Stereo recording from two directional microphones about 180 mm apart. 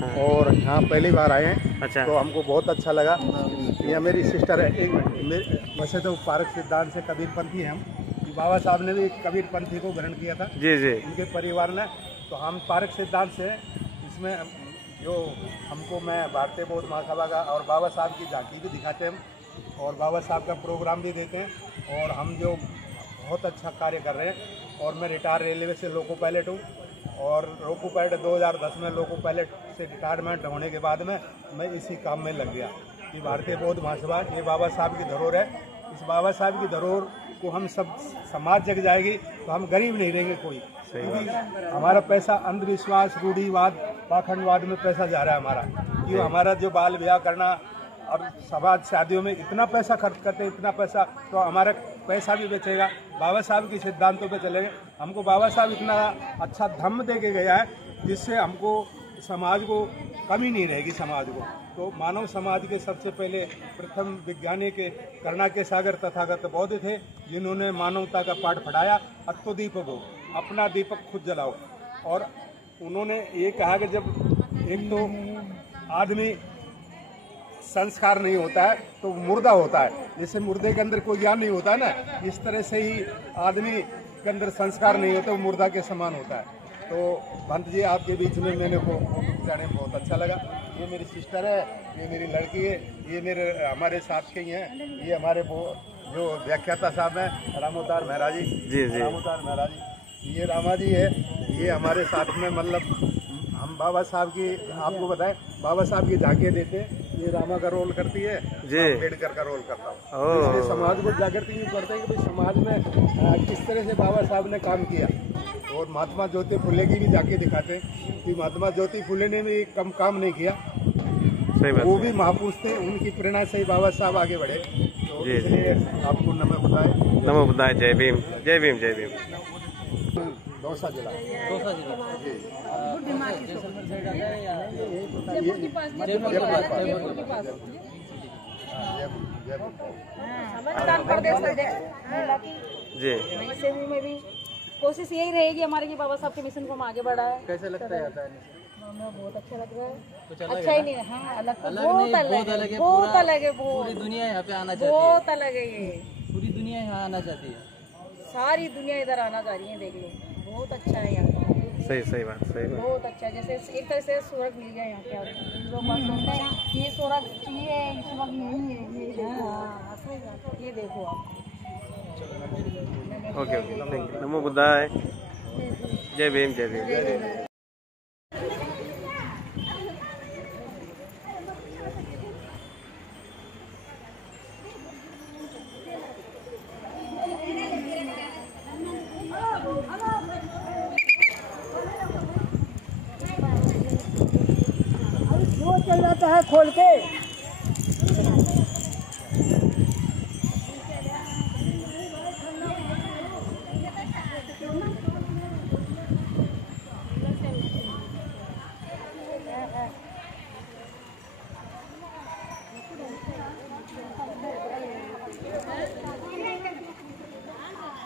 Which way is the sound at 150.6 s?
45° left (ahead or behind).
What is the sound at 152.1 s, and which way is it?
Speech, 45° left (ahead or behind).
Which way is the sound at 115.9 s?
35° left (ahead or behind).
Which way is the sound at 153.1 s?
45° left (ahead or behind).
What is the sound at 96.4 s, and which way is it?
Speech, 10° left (ahead or behind).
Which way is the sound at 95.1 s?
40° left (ahead or behind).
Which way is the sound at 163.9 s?
50° left (ahead or behind).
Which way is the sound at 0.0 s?
5° left (ahead or behind).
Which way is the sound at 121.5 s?
10° left (ahead or behind).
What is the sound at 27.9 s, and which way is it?
A man's voice, 30° left (ahead or behind).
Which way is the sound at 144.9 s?
30° left (ahead or behind).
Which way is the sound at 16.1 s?
25° left (ahead or behind).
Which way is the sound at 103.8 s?
20° left (ahead or behind).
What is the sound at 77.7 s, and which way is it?
A man's voice, 35° left (ahead or behind).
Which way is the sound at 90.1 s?
35° left (ahead or behind).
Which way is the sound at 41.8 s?
30° left (ahead or behind).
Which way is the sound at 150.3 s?
25° left (ahead or behind).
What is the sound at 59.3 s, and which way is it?
A man's voice, 30° left (ahead or behind).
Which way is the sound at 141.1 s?
65° left (ahead or behind).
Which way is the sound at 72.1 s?
30° left (ahead or behind).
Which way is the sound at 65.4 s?
35° left (ahead or behind).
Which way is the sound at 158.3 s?
55° left (ahead or behind).